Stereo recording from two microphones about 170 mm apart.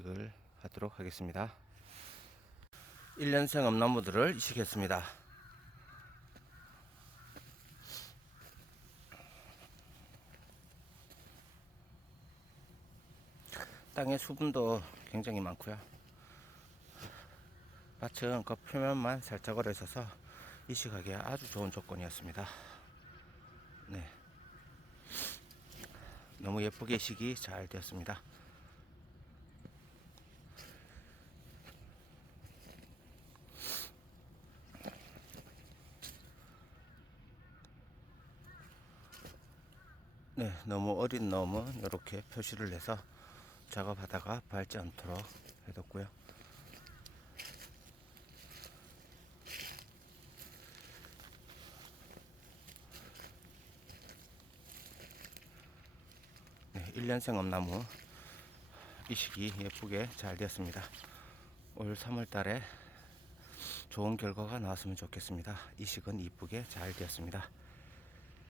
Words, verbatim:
이걸 하도록 하겠습니다. 일 년생 엄나무들을 이식했습니다. 땅의 수분도 굉장히 많고요. 밭은 그 표면만 살짝 얼어 있어서 이식하기에 아주 좋은 조건이었습니다. 네, 너무 예쁘게 이식이 잘 되었습니다. 네, 너무 어린 놈은 이렇게 표시를 해서 작업하다가 밟지 않도록 해뒀고요. 네, 일 년생 엄나무 이식이 예쁘게 잘 되었습니다. 올 삼월 달에 좋은 결과가 나왔으면 좋겠습니다. 이식은 이쁘게 잘 되었습니다.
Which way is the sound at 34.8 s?
55° right (ahead or behind).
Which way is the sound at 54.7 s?
60° right (ahead or behind).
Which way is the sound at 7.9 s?
20° left (ahead or behind).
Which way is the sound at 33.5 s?
10° left (ahead or behind).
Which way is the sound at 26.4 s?
10° left (ahead or behind).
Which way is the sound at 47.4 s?
60° right (ahead or behind).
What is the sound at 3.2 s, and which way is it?
Speech, 15° left (ahead or behind).